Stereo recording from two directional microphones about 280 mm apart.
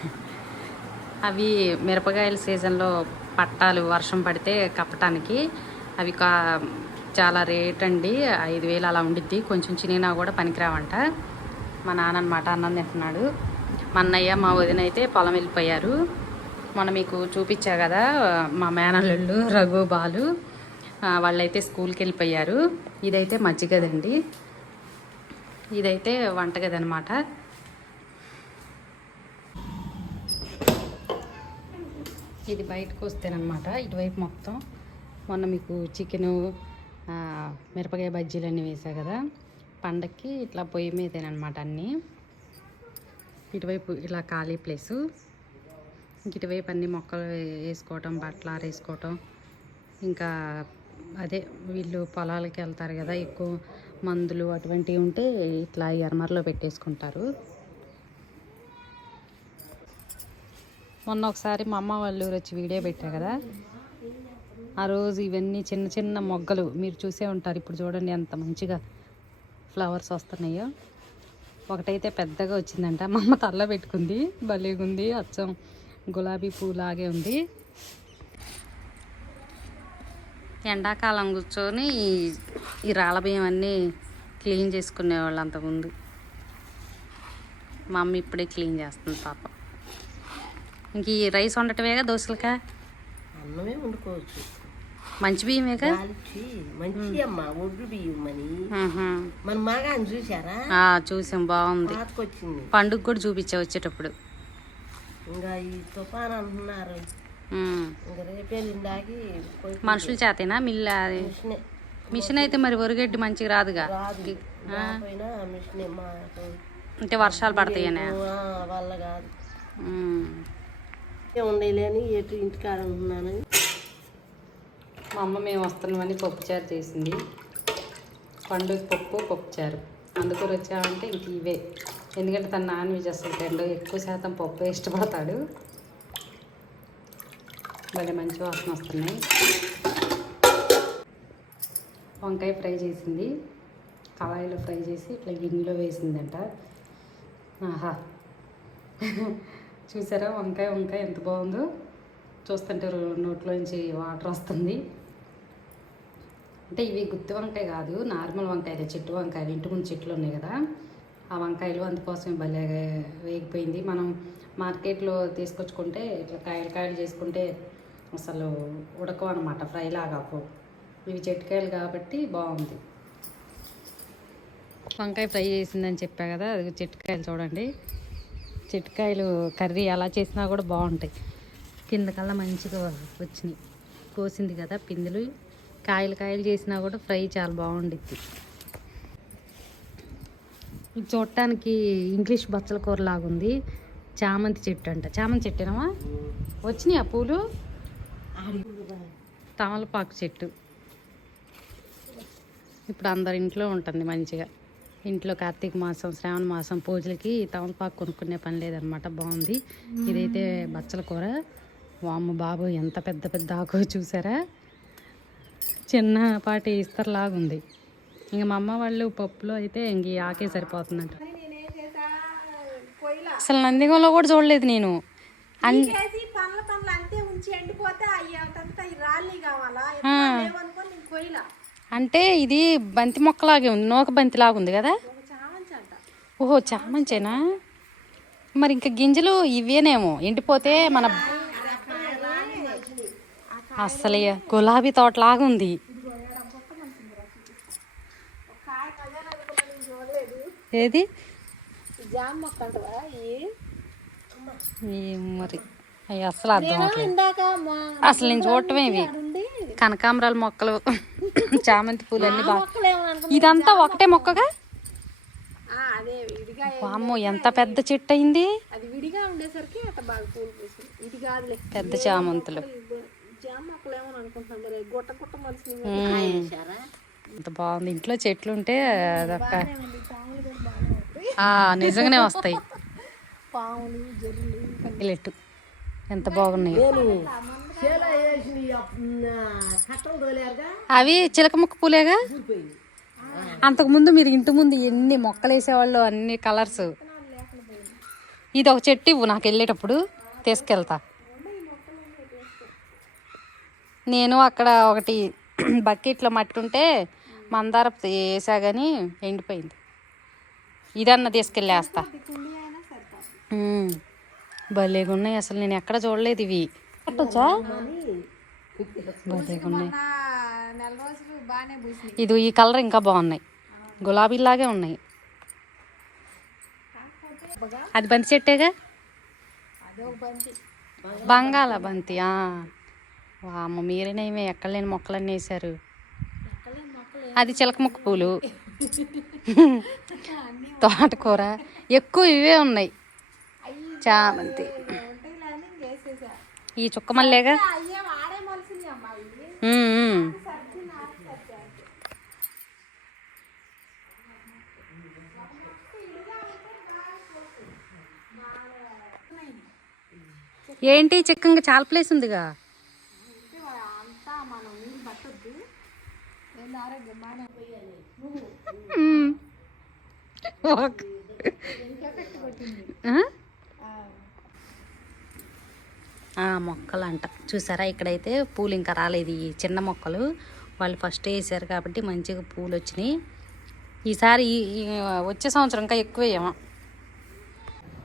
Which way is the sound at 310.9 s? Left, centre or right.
Centre.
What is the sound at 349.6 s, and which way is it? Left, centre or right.
Speech, centre.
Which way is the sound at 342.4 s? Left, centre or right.
Centre.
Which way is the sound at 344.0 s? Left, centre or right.
Centre.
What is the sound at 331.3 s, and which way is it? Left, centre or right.
Speech, centre.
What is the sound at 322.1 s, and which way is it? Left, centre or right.
Speech, centre.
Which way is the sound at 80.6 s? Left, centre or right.
Centre.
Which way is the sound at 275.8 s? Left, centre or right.
Centre.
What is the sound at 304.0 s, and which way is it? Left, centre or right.
Speech, centre.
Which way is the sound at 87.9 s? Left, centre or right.
Centre.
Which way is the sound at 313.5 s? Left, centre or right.
Centre.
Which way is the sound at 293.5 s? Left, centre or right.
Centre.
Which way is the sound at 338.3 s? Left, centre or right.
Left.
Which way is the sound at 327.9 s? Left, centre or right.
Centre.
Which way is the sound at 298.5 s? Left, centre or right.
Centre.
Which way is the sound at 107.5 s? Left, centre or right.
Centre.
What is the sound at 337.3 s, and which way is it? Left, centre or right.
Speech, centre.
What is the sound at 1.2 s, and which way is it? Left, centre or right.
Speech, centre.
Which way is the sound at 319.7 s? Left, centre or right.
Left.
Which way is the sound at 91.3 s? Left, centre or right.
Centre.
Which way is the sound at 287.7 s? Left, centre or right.
Left.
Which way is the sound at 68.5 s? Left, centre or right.
Centre.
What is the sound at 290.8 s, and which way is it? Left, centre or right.
Speech, centre.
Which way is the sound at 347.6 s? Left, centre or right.
Centre.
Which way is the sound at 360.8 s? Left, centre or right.
Centre.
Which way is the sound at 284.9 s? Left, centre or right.
Centre.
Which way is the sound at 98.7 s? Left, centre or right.
Centre.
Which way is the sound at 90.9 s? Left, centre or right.
Centre.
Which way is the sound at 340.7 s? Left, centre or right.
Centre.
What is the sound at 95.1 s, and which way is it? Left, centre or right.
A woman's voice, centre.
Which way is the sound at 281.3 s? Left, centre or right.
Centre.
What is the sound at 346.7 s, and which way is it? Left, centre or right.
Speech, centre.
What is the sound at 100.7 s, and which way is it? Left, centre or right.
A woman's voice, centre.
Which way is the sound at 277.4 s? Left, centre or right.
Centre.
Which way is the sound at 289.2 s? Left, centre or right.
Left.